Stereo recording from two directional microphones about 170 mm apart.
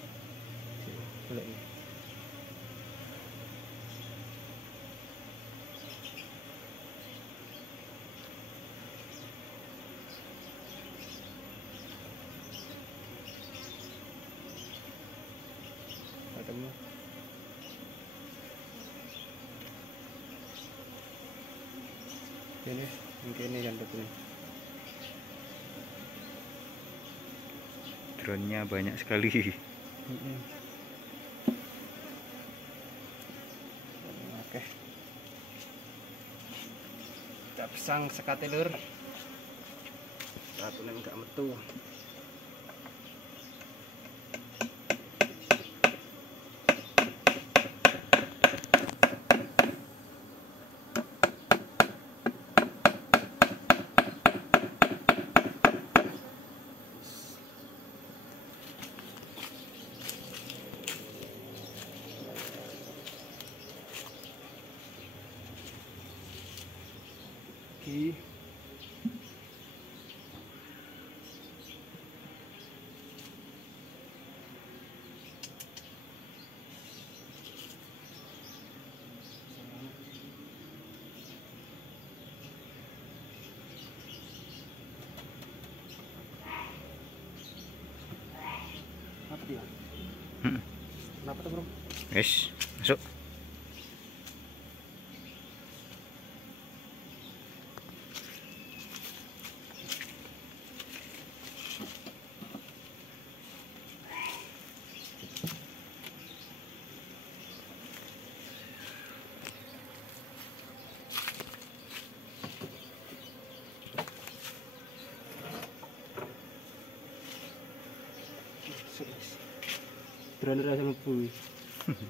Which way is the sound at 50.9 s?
20° left (ahead or behind).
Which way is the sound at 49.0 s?
20° left (ahead or behind).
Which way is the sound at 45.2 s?
5° right (ahead or behind).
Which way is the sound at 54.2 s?
10° left (ahead or behind).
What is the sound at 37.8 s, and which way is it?
Speech, 50° right (ahead or behind).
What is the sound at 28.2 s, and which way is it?
Speech, centre (ahead or behind).